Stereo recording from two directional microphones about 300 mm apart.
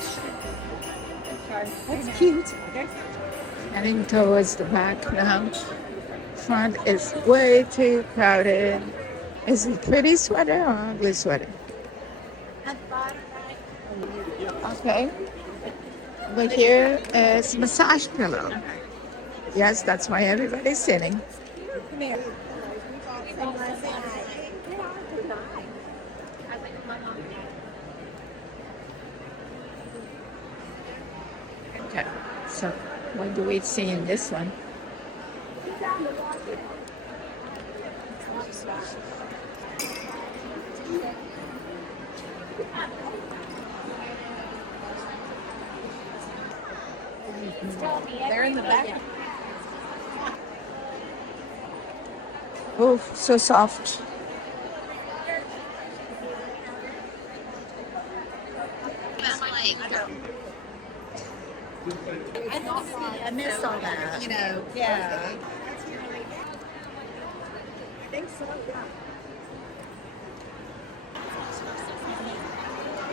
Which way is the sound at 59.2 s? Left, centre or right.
Right.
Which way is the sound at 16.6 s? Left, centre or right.
Centre.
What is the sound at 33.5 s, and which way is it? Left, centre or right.
Speech, centre.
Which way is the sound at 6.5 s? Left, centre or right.
Centre.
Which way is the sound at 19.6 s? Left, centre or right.
Centre.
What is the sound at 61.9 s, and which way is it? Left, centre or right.
Speech, centre.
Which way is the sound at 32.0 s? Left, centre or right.
Centre.